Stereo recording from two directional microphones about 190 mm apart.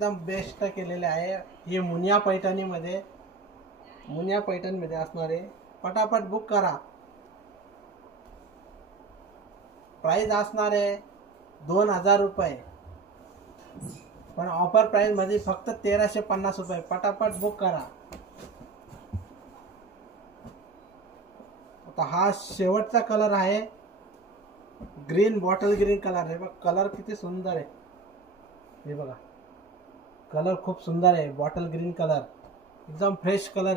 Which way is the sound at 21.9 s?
65° left (ahead or behind).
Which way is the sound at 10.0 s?
65° left (ahead or behind).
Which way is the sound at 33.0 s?
65° left (ahead or behind).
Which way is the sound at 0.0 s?
65° left (ahead or behind).